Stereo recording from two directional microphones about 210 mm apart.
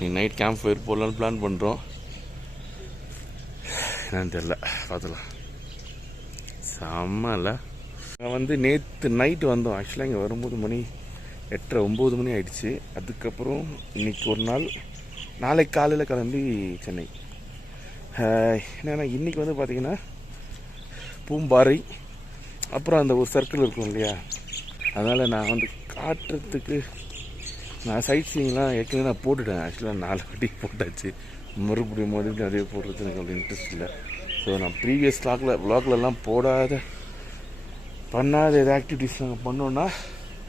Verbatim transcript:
Night camp fire போடலான்னு plan பண்ணுறோம். என்னன்னு தெரியல, பார்த்துக்கலாம். செம்ம இல்லை. நாங்கள் வந்து நேற்று நைட்டு வந்தோம். ஆக்சுவலாக இங்கே வரும்போது மணி எட்டரை ஒம்பது மணி ஆகிடுச்சு. அதுக்கப்புறம் இன்றைக்கி ஒரு நாள், நாளைக்கு காலையில் கிளம்பி சென்னை. என்னென்னா இன்றைக்கி வந்து பார்த்திங்கன்னா பூம்பாறை, அப்புறம் அந்த ஒரு சர்க்கிள் இருக்கும் இல்லையா, அதனால் நான் வந்து காட்டுறதுக்கு நான் சைட் சீயிங்லாம் ஏற்கனவே நான் போட்டுட்டேன். ஆக்சுவலாக நாலு வாட்டி போட்டாச்சு. மறுபடியும் மறுபடியும் நிறைய போடுறது எனக்கு அவ்வளோ இன்ட்ரெஸ்ட் இல்லை. ஸோ நான் ப்ரீவியஸ் ஸ்டாக்கில் வ்ளாக்லலாம் போடாத பண்ணாத எதாவது ஆக்டிவிட்டீஸ் நாங்கள் பண்ணோன்னா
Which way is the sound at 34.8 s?
5° left (ahead or behind).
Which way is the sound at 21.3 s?
5° left (ahead or behind).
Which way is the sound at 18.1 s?
10° left (ahead or behind).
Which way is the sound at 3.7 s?
10° left (ahead or behind).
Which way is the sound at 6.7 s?
10° left (ahead or behind).